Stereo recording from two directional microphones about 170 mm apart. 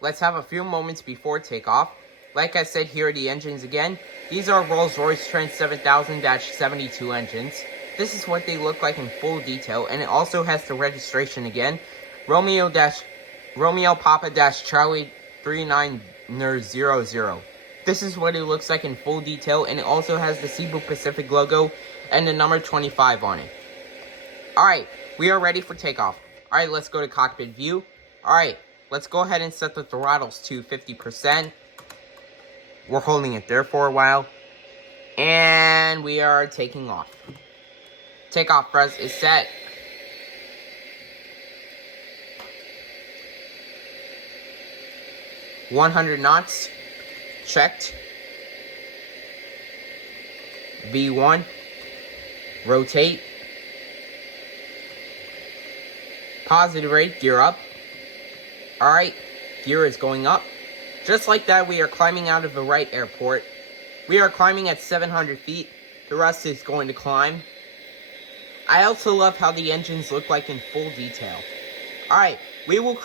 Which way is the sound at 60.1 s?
35° right (ahead or behind).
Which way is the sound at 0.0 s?
25° right (ahead or behind).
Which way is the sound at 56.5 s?
35° right (ahead or behind).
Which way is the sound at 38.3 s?
30° right (ahead or behind).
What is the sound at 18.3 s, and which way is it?
Speech, 30° right (ahead or behind).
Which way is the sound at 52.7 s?
35° right (ahead or behind).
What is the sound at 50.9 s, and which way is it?
Speech, 40° right (ahead or behind).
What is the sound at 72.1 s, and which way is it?
Speech, 40° right (ahead or behind).